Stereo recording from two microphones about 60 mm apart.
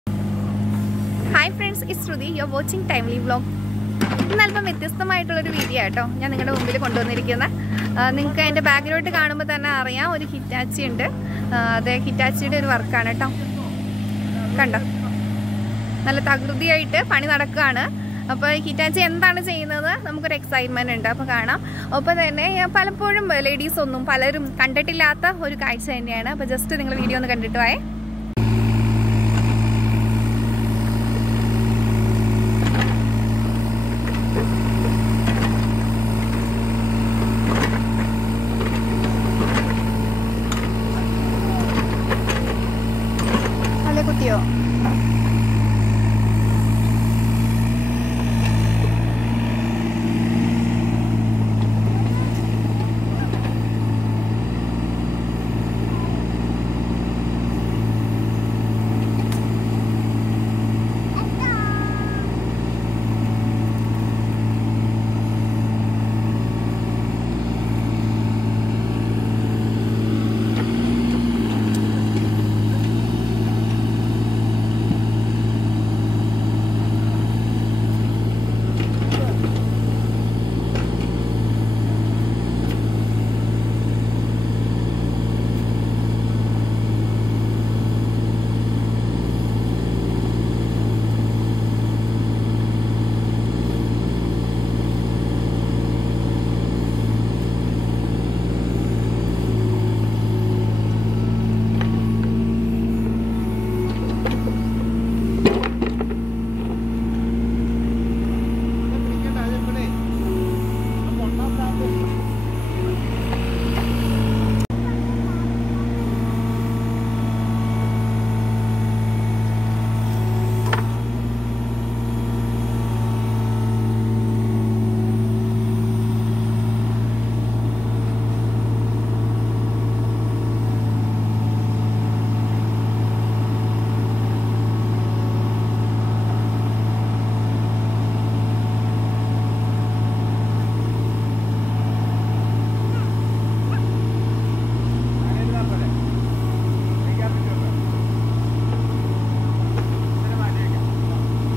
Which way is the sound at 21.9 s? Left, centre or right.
Right.